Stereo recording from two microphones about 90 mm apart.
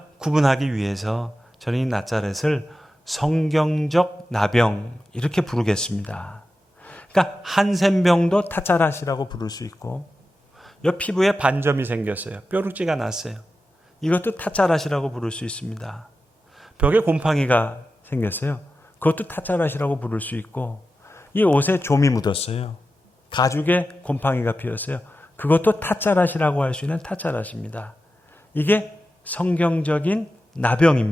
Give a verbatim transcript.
구분하기 위해서 저는 이 나자렛을 성경적 나병 이렇게 부르겠습니다. 그러니까 한센병도 타자랏이라고 부를 수 있고, 옆 피부에 반점이 생겼어요. 뾰루지가 났어요. 이것도 타자랏이라고 부를 수 있습니다. 벽에 곰팡이가 생겼어요. 그것도 타자랏이라고 부를 수 있고, 이 옷에 좀이 묻었어요. 가죽에 곰팡이가 피었어요. 그것도 타자랏이라고 할 수 있는 타자랏입니다. 이게 성경적인 나병입니다.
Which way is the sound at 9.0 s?
50° left (ahead or behind).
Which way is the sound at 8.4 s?
20° left (ahead or behind).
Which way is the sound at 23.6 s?
20° left (ahead or behind).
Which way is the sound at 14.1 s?
20° left (ahead or behind).